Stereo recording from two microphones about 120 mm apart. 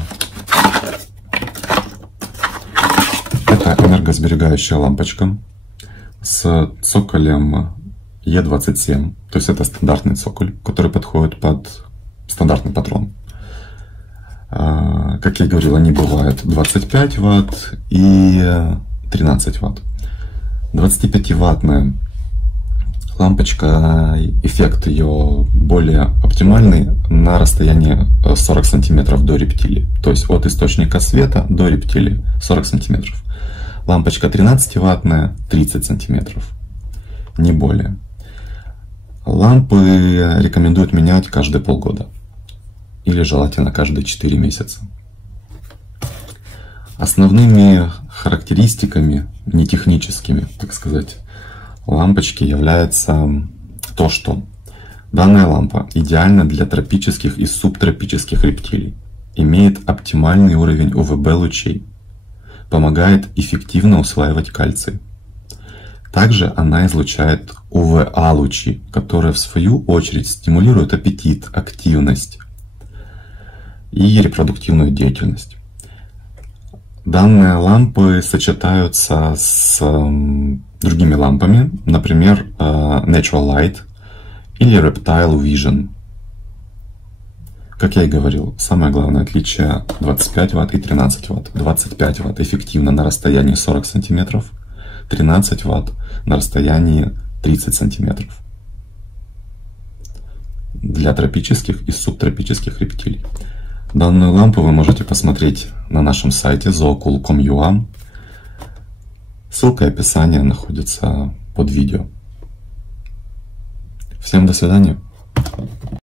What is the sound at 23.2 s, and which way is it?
Speech, 55° left (ahead or behind).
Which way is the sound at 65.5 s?
60° left (ahead or behind).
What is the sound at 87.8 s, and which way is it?
Speech, 55° left (ahead or behind).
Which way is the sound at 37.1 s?
55° left (ahead or behind).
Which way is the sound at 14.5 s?
55° left (ahead or behind).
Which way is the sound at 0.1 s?
5° right (ahead or behind).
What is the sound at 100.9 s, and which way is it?
Speech, 55° left (ahead or behind).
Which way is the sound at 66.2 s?
55° left (ahead or behind).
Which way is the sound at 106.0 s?
60° left (ahead or behind).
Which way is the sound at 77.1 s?
55° left (ahead or behind).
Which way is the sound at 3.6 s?
60° left (ahead or behind).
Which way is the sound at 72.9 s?
50° left (ahead or behind).